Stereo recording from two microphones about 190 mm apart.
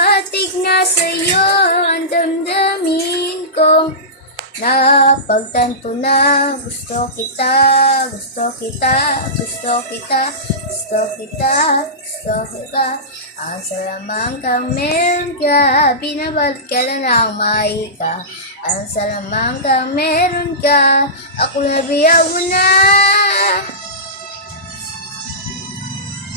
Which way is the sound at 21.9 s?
50° left (ahead or behind).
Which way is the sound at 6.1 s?
55° left (ahead or behind).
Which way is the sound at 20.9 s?
35° left (ahead or behind).